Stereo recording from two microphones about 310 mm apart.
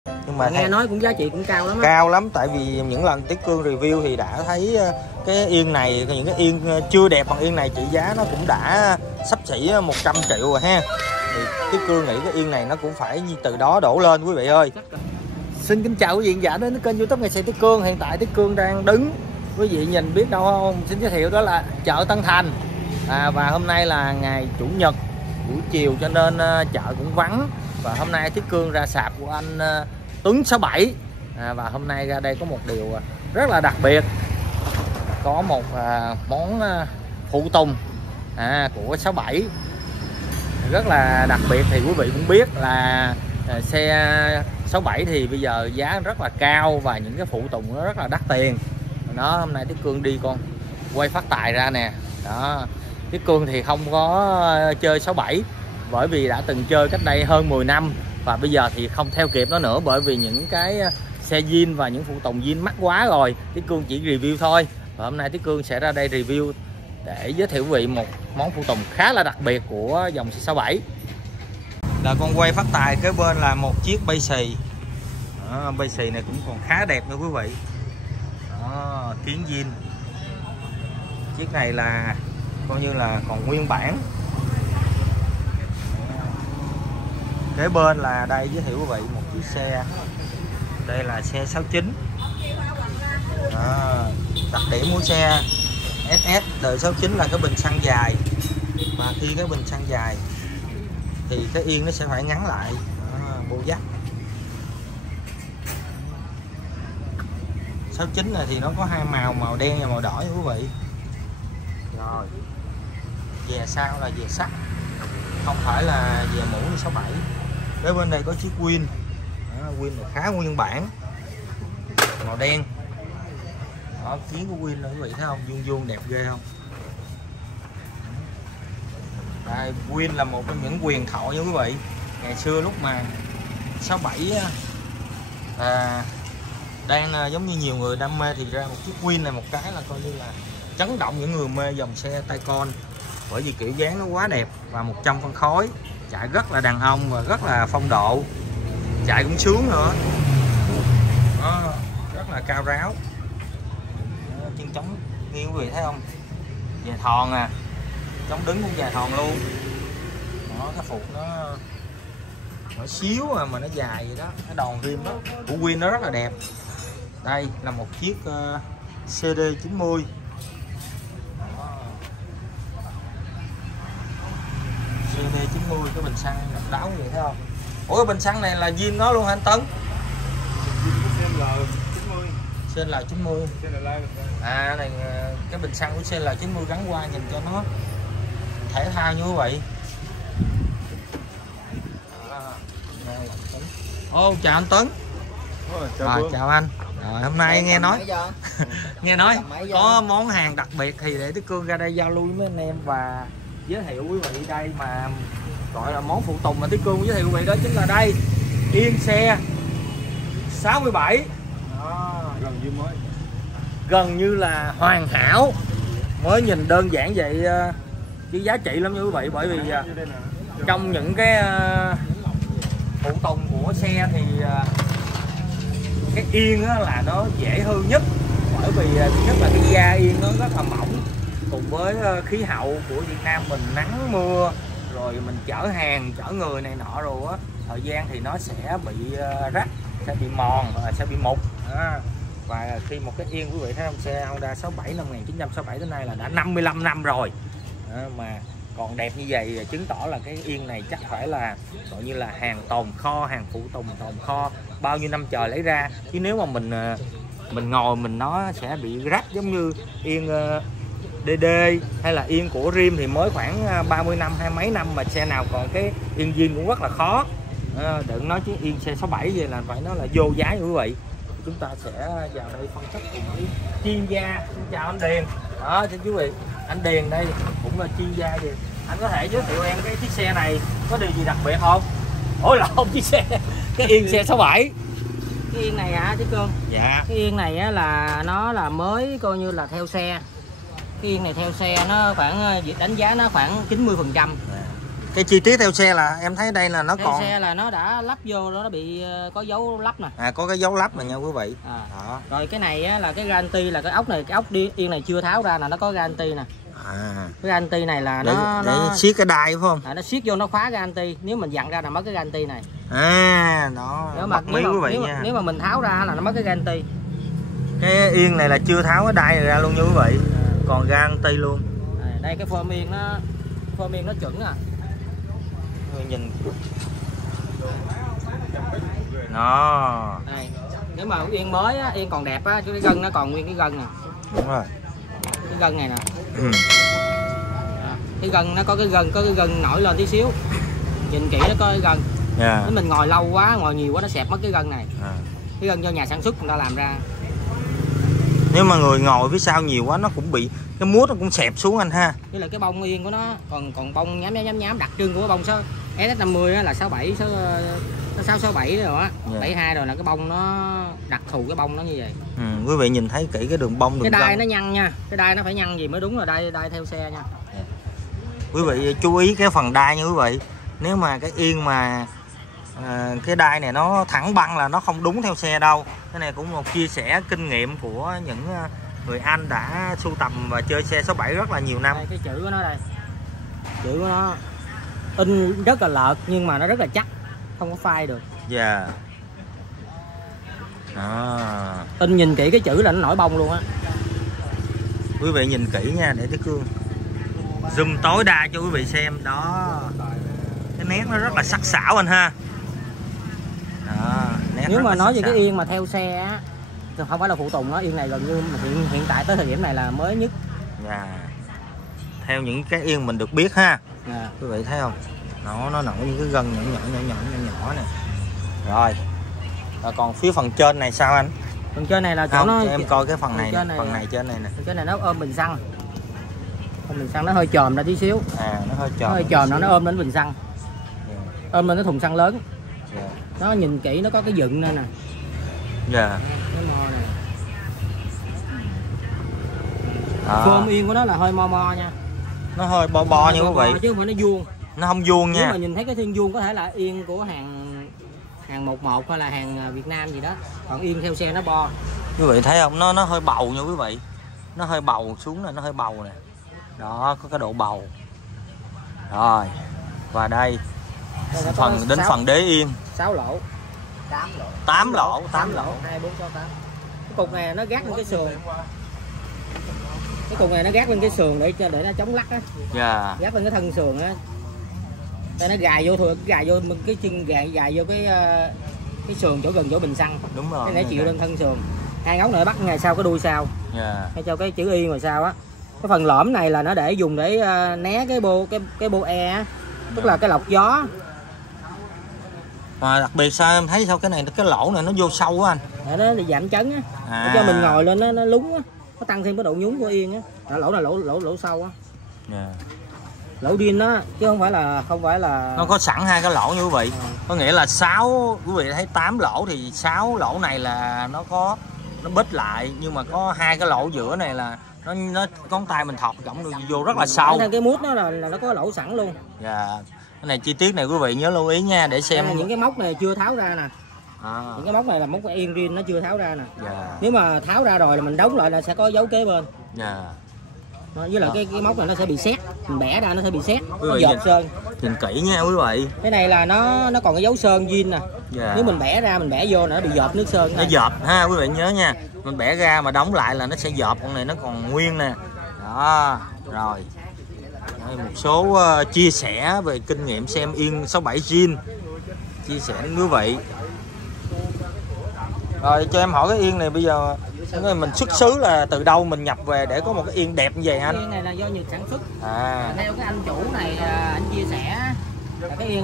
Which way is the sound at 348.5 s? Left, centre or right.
Centre.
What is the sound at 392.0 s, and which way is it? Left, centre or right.
Speech, right.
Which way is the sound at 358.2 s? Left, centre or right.
Left.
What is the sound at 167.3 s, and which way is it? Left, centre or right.
A man's voice, centre.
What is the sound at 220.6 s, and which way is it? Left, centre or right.
Speech, centre.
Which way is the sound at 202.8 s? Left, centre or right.
Centre.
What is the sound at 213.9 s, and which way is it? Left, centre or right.
Speech, centre.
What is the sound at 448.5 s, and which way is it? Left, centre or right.
Speech, right.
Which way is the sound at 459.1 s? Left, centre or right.
Centre.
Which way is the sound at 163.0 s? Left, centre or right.
Centre.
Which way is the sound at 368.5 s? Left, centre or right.
Centre.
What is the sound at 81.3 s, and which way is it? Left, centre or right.
Speech, centre.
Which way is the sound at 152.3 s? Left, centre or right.
Centre.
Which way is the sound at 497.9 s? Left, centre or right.
Right.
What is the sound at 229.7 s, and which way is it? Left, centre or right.
Speech, centre.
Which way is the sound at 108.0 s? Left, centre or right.
Centre.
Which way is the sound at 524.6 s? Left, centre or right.
Right.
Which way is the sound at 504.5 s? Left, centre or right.
Centre.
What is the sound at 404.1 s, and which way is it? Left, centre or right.
Speech, centre.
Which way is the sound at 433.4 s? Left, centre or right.
Right.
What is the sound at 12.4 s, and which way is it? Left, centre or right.
Speech, centre.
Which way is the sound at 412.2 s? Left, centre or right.
Centre.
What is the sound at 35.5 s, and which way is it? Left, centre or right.
Speech, centre.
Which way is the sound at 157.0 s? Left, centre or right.
Centre.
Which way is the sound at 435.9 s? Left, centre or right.
Centre.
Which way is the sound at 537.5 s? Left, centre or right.
Centre.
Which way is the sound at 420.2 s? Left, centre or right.
Centre.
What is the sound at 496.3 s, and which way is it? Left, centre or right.
Speech, right.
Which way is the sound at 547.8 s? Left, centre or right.
Centre.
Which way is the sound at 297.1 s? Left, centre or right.
Left.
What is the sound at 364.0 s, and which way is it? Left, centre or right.
Speech, left.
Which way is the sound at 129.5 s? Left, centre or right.
Centre.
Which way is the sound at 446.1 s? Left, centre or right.
Centre.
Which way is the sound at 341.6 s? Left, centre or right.
Centre.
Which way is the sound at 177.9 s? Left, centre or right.
Centre.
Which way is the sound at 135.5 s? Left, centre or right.
Centre.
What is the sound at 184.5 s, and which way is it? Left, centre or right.
A man's voice, centre.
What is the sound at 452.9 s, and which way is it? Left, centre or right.
A man's voice, centre.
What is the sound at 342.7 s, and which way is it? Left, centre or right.
Speech, centre.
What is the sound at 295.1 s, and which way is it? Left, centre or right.
Speech, centre.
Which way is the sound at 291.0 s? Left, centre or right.
Centre.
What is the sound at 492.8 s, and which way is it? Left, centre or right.
Speech, centre.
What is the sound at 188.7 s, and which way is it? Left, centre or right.
Speech, centre.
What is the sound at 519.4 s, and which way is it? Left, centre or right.
Speech, centre.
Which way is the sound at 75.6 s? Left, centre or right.
Centre.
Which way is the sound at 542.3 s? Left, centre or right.
Centre.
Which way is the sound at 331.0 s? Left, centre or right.
Centre.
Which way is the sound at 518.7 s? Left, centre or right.
Centre.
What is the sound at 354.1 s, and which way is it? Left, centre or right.
Speech, left.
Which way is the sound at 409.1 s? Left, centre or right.
Centre.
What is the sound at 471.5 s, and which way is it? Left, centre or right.
Speech, right.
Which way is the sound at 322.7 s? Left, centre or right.
Centre.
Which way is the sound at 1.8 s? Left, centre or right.
Centre.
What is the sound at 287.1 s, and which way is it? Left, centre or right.
Speech, centre.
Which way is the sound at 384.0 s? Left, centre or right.
Right.